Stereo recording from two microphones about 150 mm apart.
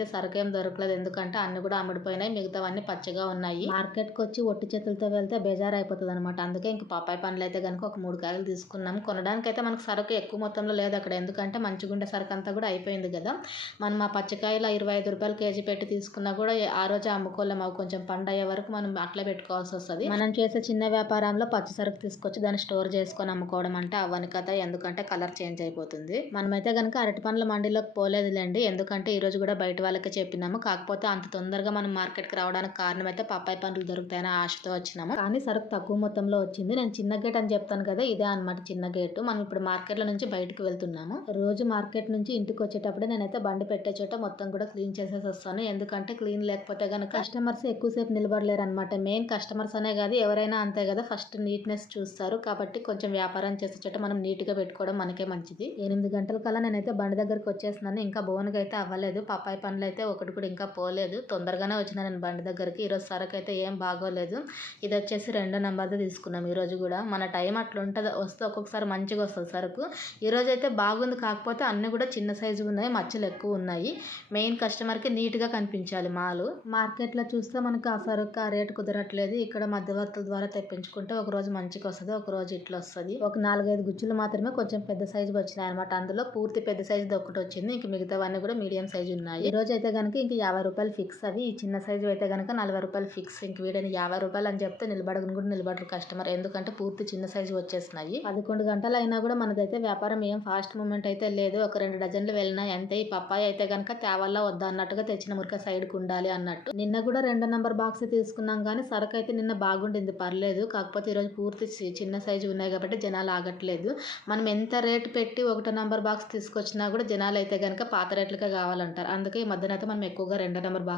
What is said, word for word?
సరుకు ఏం దొరకలేదు, ఎందుకంటే అన్ని కూడా అమ్ముడిపోయినాయి, మిగతావన్నీ పచ్చగా ఉన్నాయి. మార్కెట్కి వచ్చి ఒట్టి చేతులతో వెళ్తే బేజారు అయిపోతుంది అనమాట. అందుకే ఇంక పాపాయి పండ్లు అయితే కనుక ఒక మూడు కాయలు తీసుకున్నాం. కొనడానికి అయితే మనకు సరుకు ఎక్కువ మొత్తంలో లేదు అక్కడ, ఎందుకంటే మంచిగుండే సరుకు అంతా కూడా అయిపోయింది కదా. మనం ఆ పచ్చకాయలు ఇరవై ఐదు రూపాయలు కేజీ పెట్టి తీసుకున్నా కూడా ఆ రోజు అమ్ముకోలేము, అవి కొంచెం పండు అయ్యే వరకు మనం అట్లా పెట్టుకోవాల్సి వస్తుంది. మనం చేసే చిన్న వ్యాపారంలో పచ్చి సరుకు తీసుకొచ్చి దాన్ని స్టోర్ చేసుకొని అమ్ముకోవడం అంటే అవని కథ, ఎందుకంటే కలర్ చేంజ్ అయిపోతుంది. మనమైతే కనుక అరటి పండ్ల మండీలోకి పోలేదులేండి, ఎందుకంటే ఈ రోజు కూడా బయట వాళ్ళకి చెప్పినాము. కాకపోతే అంత తొందరగా మనం మార్కెట్కి రావడానికి కారణం అయితే పప్పాయి పండ్లు దొరుకుతాయని ఆశతో వచ్చినాము. కానీ సరుకు తక్కువ మొత్తంలో వచ్చింది. నేను చిన్న గేట్ అని చెప్తాను కదా, ఇదే అనమాట చిన్న గేటు. మనం ఇప్పుడు మార్కెట్లో నుంచి బయటకు వెళ్తున్నాము. రోజు మార్కెట్ నుంచి ఇంటికి వచ్చేటప్పుడే నేనైతే బండి పెట్టే చోట మొత్తం కూడా క్లీన్ చేసేసి వస్తాను, ఎందుకంటే క్లీన్ లేకపోతే కనుక కస్టమర్స్ ఎక్కువసేపు నిలబడలేరు అనమాట. మెయిన్ కస్టమర్స్ అనే కాదు, ఎవరైనా అంతే కదా, ఫస్ట్ నీట్నెస్ చూస్తారు. కాబట్టి కొంచెం వ్యాపారం చేసే చోట మనం నీట్గా పెట్టుకోవడం మనకే మంచిది. ఎనిమిది గంటల కల్లా నేనైతే బండి దగ్గరకు వచ్చేస్తున్నాను. ఇంకా బోన్గా అయితే అవ్వలేదు, పప్పాయి పండ్లు అయితే ఒకటి కూడా ఇంకా పోలేదు. తొందరగానే వచ్చిన నేను బండి దగ్గరికి. ఈరోజు సరుకు అయితే ఏం బాగోలేదు. ఇది వచ్చేసి రెండో నెంబర్ది తీసుకున్నాం. ఈరోజు కూడా మన టైం అట్లా ఉంటుంది, వస్తే ఒక్కొక్కసారి మంచిగా వస్తుంది సరుకు. ఈరోజు అయితే బాగుంది, కాకపోతే అన్నీ కూడా చిన్న సైజు ఉన్నాయి, మచ్చలు ఎక్కువ ఉన్నాయి. మెయిన్ కస్టమర్కి నీట్గా కనిపించాలి మాలు. మార్కెట్లో చూస్తే మనకు ఆ సరుకు ఆ రేటు కుదరట్లేదు. ఇక్కడ మధ్యవర్తుల ద్వారా తెప్పించుకుంటే ఒక రోజు మంచిగా వస్తుంది, ఒక రోజు ఇట్లా వస్తుంది. ఒక నాలుగైదు గుచ్చులు మాత్రమే కొంచెం పెద్ద సైజుకి వచ్చినాయి అనమాట. అందులో పూర్తి పెద్ద సైజు ఒకటి వచ్చింది, ఇంక మిగతావన్నీ కూడా మీడియం సైజు ఉన్నాయి. ఈ రోజు అయితే కనుక ఇంక యాభై రూపాయలు ఫిక్స్. అవి ఈ చిన్న సైజు అయితే కనుక నలభై రూపాయలు ఫిక్స్. ఇంక వీడిని యాభై రూపాయలు అని చెప్తే నిలబడకుండా కూడా నిలబడరు కస్టమర్, ఎందుకంటే పూర్తి చిన్న సైజు వచ్చేసినాయి. పదకొండు గంటలు అయినా కూడా మనదైతే వ్యాపారం ఏం ఫాస్ట్ మూమెంట్ అయితే లేదు. ఒక రెండు డజన్లు వెళ్ళినాయి అంతే. ఈ పప్పాయి అయితే కనుక తేవల్లా వద్దా అన్నట్టుగా తెచ్చిన మురిక సైడ్కి ఉండాలి అన్నట్టు. నిన్న కూడా రెండో నెంబర్ బాక్స్ తీసుకున్నాం, కానీ సరుకు అయితే నిన్న బాగుండింది, పర్లేదు. కాకపోతే ఈరోజు పూర్తి చిన్న సైజు ఉన్నాయి కాబట్టి జనాలు ఆగట్లేదు. మనం ఎంత రేటు పెట్టి ఒకటో నెంబర్ బాక్స్ తీసుకొచ్చినా కూడా జనాలు అయితే కనుక పాత రేట్లుగా కావాలంటారు. అందుకే ఈ మధ్యన అయితే మనం ఎక్కువగా రెండో నెంబర్ బాక్స్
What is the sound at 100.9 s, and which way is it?
A woman's voice, 30° left (ahead or behind).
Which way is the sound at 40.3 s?
35° left (ahead or behind).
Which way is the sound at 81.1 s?
20° left (ahead or behind).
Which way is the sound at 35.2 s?
40° left (ahead or behind).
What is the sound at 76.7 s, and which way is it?
Speech, 25° left (ahead or behind).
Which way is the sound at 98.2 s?
30° left (ahead or behind).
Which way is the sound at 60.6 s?
20° left (ahead or behind).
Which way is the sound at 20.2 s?
30° left (ahead or behind).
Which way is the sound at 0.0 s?
30° left (ahead or behind).